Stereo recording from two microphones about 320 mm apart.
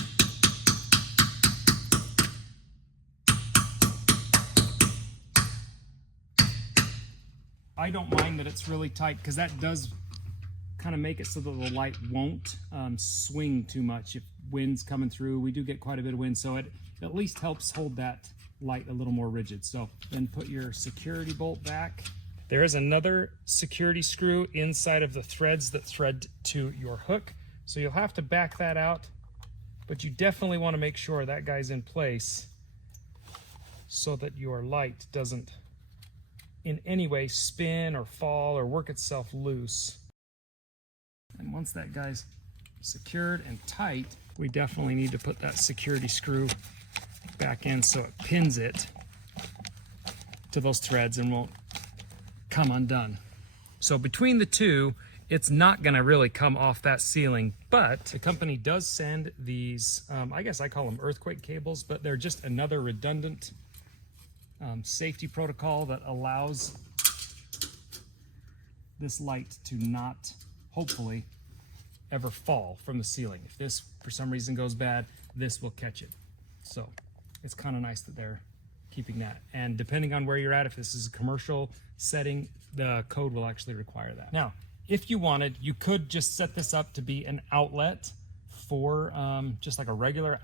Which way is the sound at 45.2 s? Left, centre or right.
Right.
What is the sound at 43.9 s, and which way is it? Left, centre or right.
Speech, right.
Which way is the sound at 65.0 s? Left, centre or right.
Right.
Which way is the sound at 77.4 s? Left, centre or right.
Right.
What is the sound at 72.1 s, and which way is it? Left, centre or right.
Speech, centre.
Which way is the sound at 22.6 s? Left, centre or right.
Right.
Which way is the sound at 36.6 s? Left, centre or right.
Centre.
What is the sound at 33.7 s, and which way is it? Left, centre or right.
Speech, right.